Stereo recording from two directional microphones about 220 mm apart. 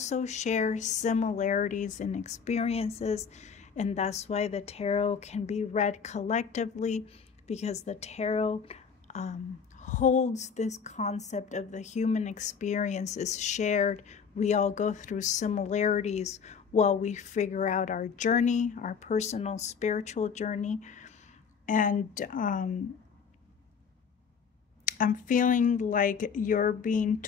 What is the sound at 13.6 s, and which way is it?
Speech, 30° left (ahead or behind).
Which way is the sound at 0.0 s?
30° left (ahead or behind).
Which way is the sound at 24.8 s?
35° left (ahead or behind).